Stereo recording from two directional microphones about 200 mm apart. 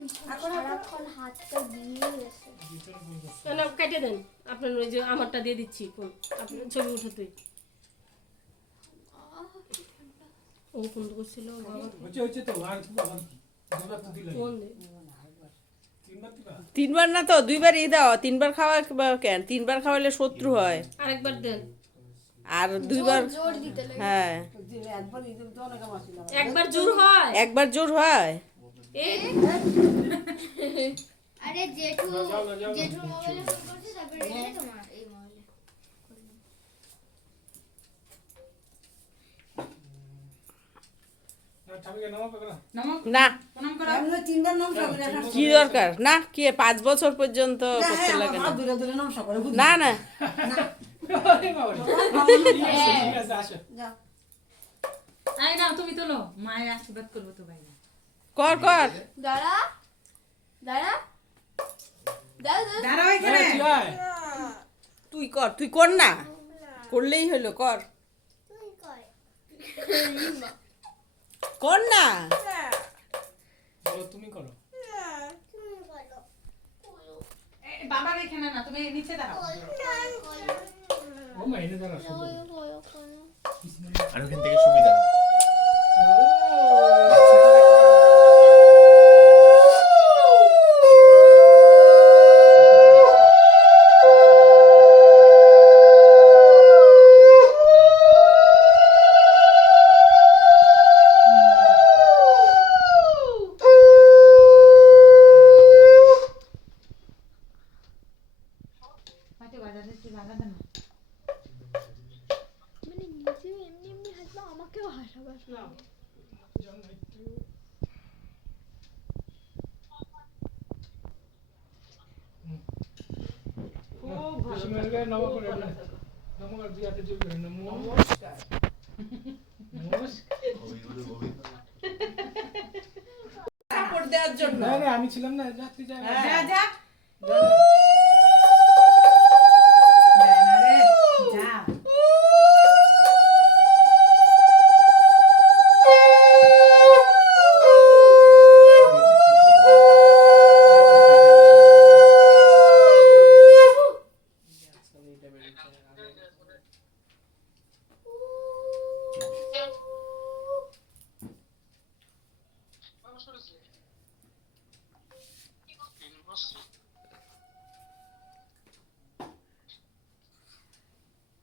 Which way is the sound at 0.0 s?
20° left (ahead or behind).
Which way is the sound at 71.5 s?
20° left (ahead or behind).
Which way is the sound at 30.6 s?
30° left (ahead or behind).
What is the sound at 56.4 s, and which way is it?
Speech, 60° right (ahead or behind).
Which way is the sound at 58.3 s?
Centre (ahead or behind).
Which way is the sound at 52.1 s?
5° right (ahead or behind).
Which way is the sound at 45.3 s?
5° right (ahead or behind).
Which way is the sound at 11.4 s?
35° left (ahead or behind).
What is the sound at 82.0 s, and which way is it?
A child's voice, 30° left (ahead or behind).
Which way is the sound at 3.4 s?
35° left (ahead or behind).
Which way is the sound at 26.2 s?
40° left (ahead or behind).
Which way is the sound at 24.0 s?
10° right (ahead or behind).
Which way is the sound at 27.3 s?
10° right (ahead or behind).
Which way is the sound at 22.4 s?
10° right (ahead or behind).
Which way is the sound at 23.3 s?
25° left (ahead or behind).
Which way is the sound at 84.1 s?
45° right (ahead or behind).